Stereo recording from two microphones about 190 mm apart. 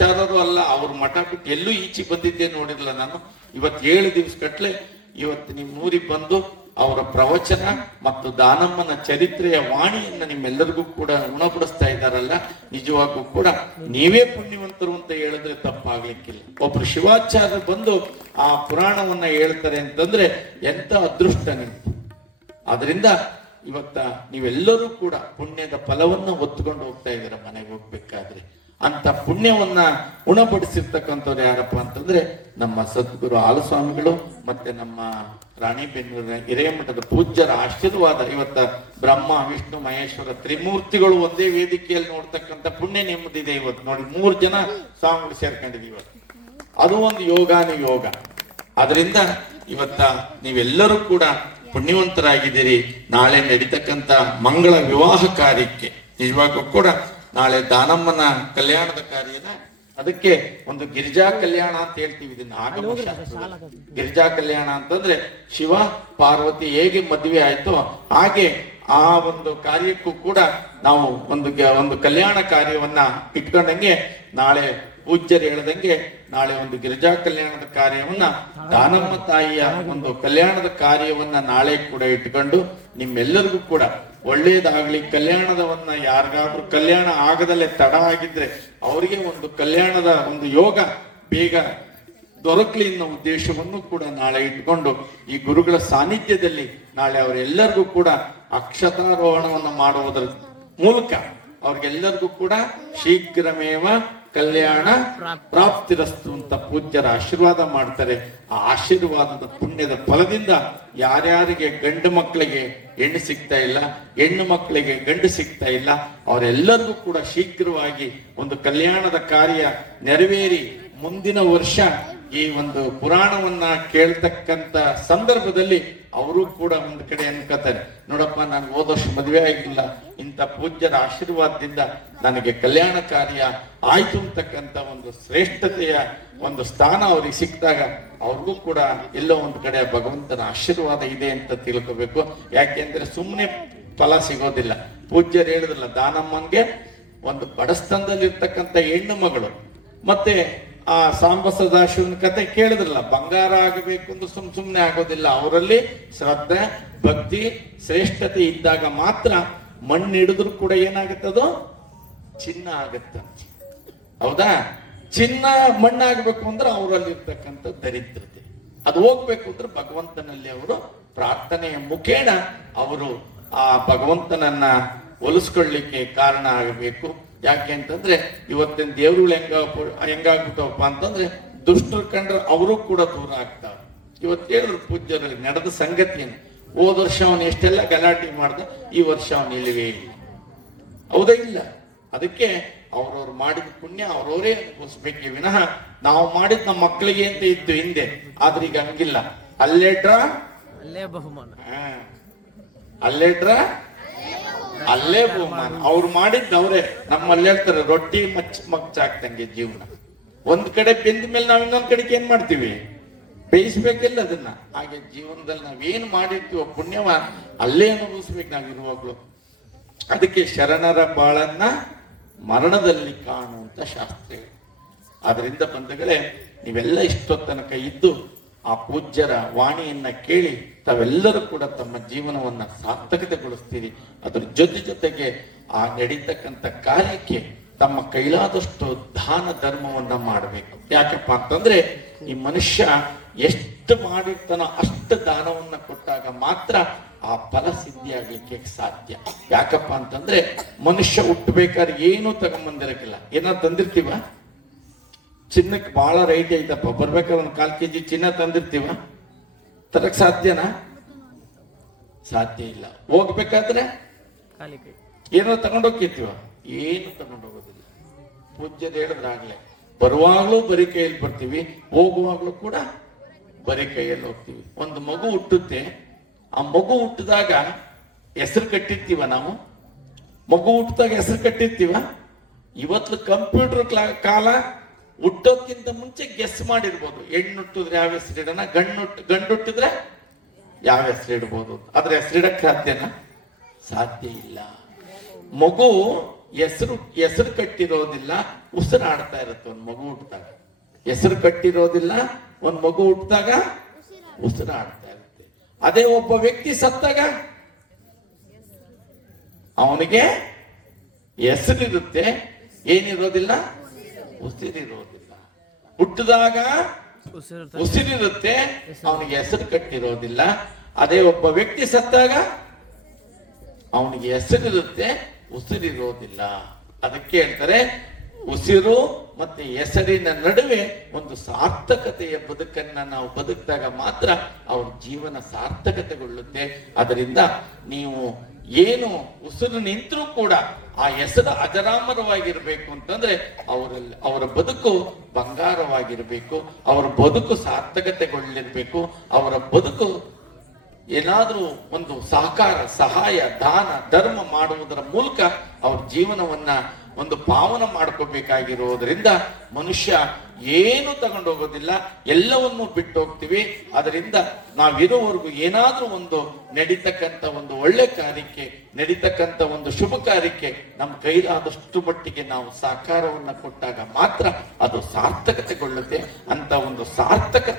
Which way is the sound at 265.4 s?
45° left (ahead or behind).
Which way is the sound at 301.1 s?
45° left (ahead or behind).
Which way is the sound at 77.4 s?
45° left (ahead or behind).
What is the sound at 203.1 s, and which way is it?
A man's voice, 45° left (ahead or behind).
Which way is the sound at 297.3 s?
45° left (ahead or behind).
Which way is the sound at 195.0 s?
45° left (ahead or behind).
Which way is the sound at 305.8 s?
45° left (ahead or behind).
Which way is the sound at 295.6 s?
45° left (ahead or behind).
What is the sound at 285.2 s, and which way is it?
A man's voice, 45° left (ahead or behind).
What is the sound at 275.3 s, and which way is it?
A man's voice, 45° left (ahead or behind).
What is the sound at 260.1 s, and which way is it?
A man's voice, 45° left (ahead or behind).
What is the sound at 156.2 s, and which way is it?
A man's voice, 45° left (ahead or behind).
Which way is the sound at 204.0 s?
50° left (ahead or behind).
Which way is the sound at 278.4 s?
45° left (ahead or behind).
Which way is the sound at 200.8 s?
Centre (ahead or behind).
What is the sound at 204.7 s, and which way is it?
A man's voice, 50° left (ahead or behind).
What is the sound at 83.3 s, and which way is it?
A man's voice, 45° left (ahead or behind).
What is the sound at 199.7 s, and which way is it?
A man's voice, 45° left (ahead or behind).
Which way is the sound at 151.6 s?
45° left (ahead or behind).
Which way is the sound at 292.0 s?
45° left (ahead or behind).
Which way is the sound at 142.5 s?
45° left (ahead or behind).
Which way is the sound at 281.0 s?
45° left (ahead or behind).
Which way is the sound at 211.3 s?
45° left (ahead or behind).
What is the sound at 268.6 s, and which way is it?
A man's voice, 45° left (ahead or behind).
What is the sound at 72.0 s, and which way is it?
A man's voice, 45° left (ahead or behind).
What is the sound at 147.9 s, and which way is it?
A man's voice, 45° left (ahead or behind).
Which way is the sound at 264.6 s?
5° right (ahead or behind).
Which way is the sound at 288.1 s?
45° left (ahead or behind).